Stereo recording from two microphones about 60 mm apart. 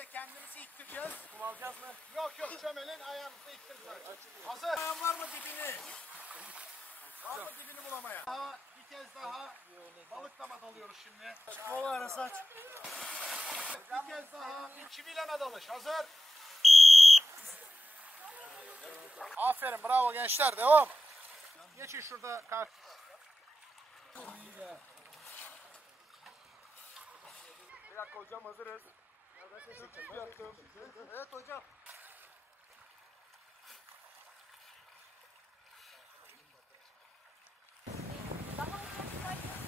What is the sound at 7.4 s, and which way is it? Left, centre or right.
Speech, left.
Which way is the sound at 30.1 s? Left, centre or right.
Left.